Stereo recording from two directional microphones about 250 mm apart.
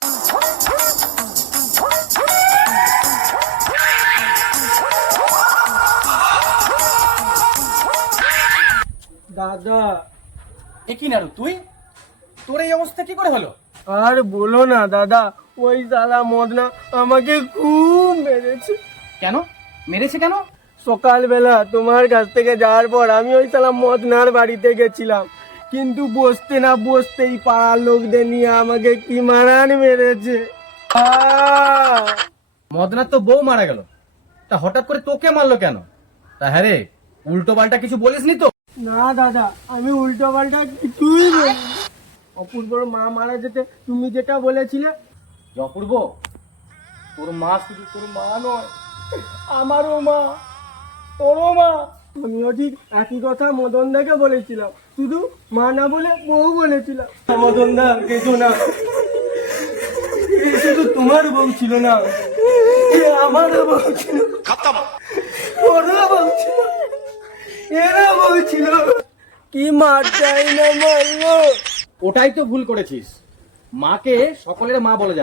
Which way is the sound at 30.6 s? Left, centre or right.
Right.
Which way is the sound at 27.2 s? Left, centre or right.
Right.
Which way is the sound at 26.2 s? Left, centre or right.
Centre.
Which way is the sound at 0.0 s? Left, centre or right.
Right.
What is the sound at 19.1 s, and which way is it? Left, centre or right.
Speech, centre.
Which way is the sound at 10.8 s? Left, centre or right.
Centre.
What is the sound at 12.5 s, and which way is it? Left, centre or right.
Speech, centre.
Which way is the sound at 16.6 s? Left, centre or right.
Centre.